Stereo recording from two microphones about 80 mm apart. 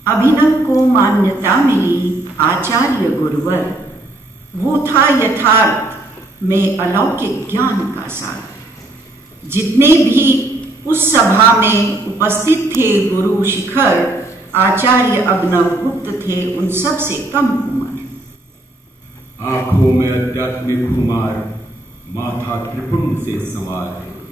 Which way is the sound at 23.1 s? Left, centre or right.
Right.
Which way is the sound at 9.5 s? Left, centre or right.
Right.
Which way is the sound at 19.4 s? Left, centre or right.
Left.